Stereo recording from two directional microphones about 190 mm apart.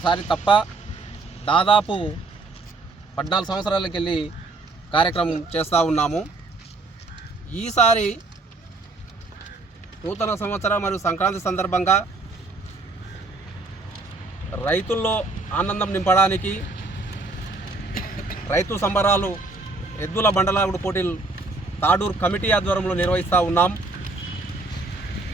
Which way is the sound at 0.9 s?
30° left (ahead or behind).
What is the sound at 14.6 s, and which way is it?
Speech, 10° left (ahead or behind).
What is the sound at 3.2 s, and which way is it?
Speech, 20° left (ahead or behind).